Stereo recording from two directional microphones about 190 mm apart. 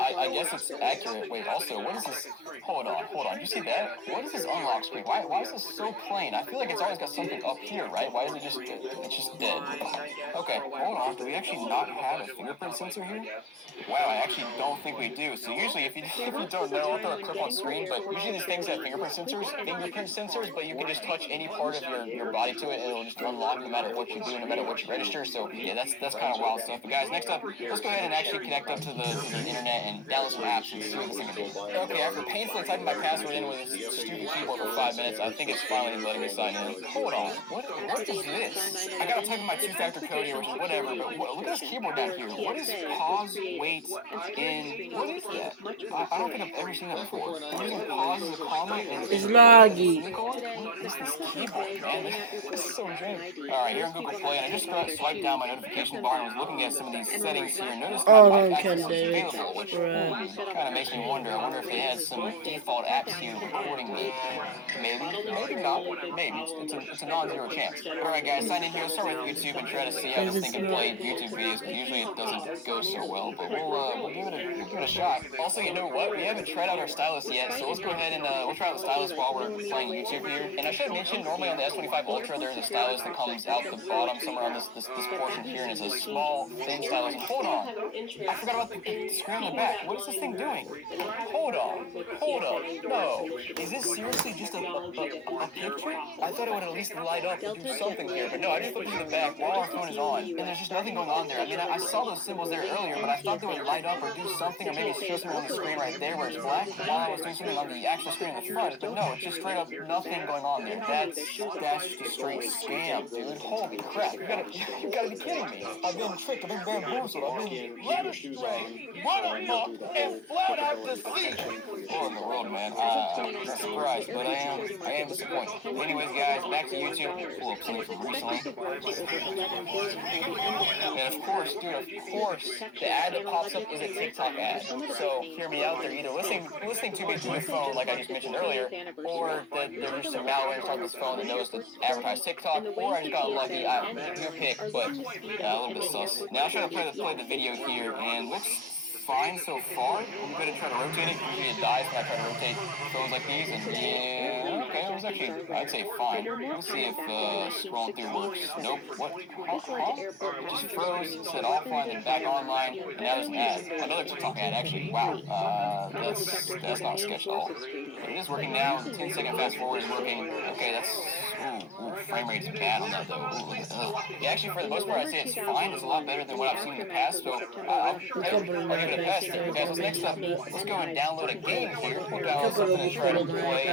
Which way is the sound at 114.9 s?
15° right (ahead or behind).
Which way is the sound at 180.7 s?
15° right (ahead or behind).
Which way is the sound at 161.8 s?
15° right (ahead or behind).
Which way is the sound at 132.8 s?
15° right (ahead or behind).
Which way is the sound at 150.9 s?
15° right (ahead or behind).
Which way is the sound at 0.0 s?
15° right (ahead or behind).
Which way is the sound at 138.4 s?
15° right (ahead or behind).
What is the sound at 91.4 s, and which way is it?
Speech, 10° right (ahead or behind).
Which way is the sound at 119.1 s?
15° right (ahead or behind).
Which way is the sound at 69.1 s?
15° right (ahead or behind).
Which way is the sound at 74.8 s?
15° right (ahead or behind).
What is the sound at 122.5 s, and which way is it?
Speech, 15° right (ahead or behind).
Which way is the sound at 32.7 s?
15° right (ahead or behind).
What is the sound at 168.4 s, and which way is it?
Speech, 15° right (ahead or behind).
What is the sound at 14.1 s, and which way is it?
Speech, 15° right (ahead or behind).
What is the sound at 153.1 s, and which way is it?
Speech, 15° right (ahead or behind).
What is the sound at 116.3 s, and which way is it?
Speech, 10° left (ahead or behind).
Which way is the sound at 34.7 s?
15° right (ahead or behind).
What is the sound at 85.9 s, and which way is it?
Speech, 10° right (ahead or behind).